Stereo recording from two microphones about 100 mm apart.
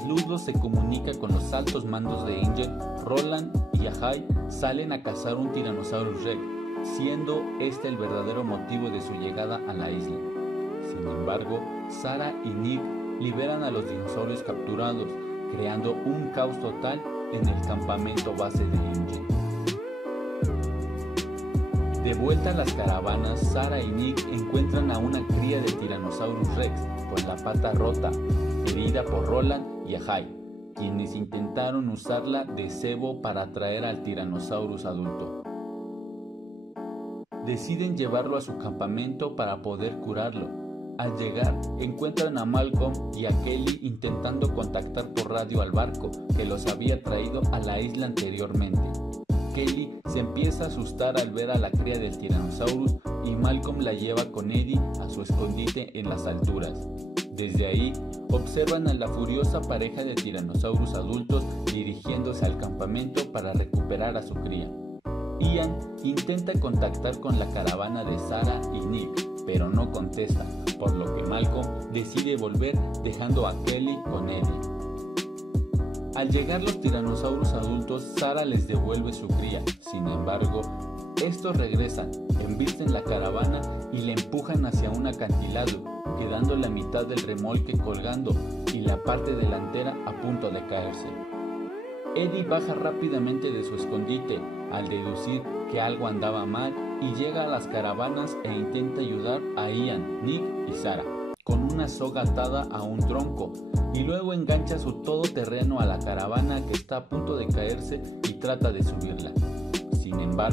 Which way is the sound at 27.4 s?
35° right (ahead or behind).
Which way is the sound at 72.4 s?
70° right (ahead or behind).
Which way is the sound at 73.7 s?
45° right (ahead or behind).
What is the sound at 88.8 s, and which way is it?
Speech, 35° right (ahead or behind).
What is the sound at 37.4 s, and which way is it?
Speech, 35° right (ahead or behind).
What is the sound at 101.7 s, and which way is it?
Speech, 35° right (ahead or behind).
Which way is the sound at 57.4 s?
45° right (ahead or behind).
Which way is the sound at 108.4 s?
35° right (ahead or behind).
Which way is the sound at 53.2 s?
35° right (ahead or behind).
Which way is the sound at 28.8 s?
35° right (ahead or behind).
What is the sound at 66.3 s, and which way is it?
Music, 40° right (ahead or behind).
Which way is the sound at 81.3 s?
40° right (ahead or behind).